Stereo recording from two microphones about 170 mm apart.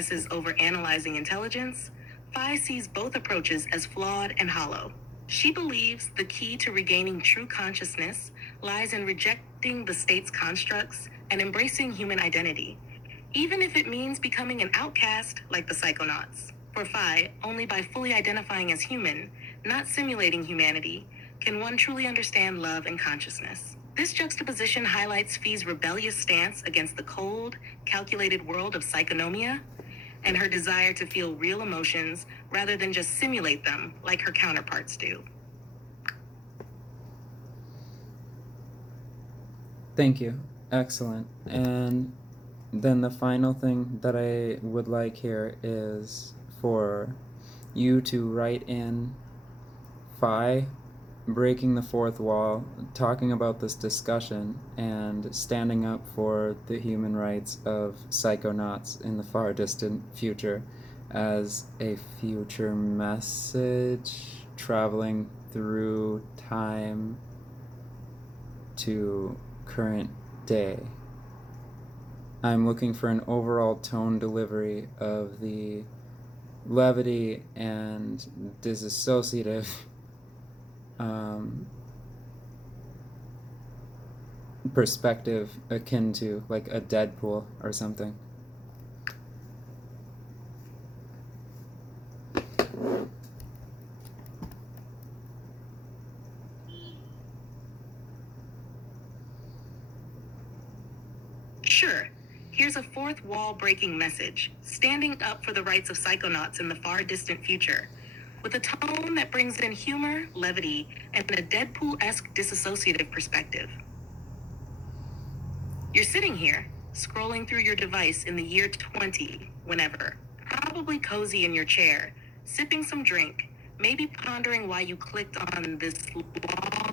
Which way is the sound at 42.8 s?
5° left (ahead or behind).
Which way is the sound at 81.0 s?
Centre (ahead or behind).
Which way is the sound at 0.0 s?
15° left (ahead or behind).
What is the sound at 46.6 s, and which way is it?
Speech, 10° left (ahead or behind).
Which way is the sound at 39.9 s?
5° right (ahead or behind).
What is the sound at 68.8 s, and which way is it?
Speech, 5° right (ahead or behind).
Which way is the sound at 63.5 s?
5° right (ahead or behind).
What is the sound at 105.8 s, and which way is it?
Speech, 15° left (ahead or behind).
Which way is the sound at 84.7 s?
5° right (ahead or behind).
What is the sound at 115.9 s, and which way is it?
Speech, 15° left (ahead or behind).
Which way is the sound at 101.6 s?
15° left (ahead or behind).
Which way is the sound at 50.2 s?
Centre (ahead or behind).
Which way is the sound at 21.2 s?
15° left (ahead or behind).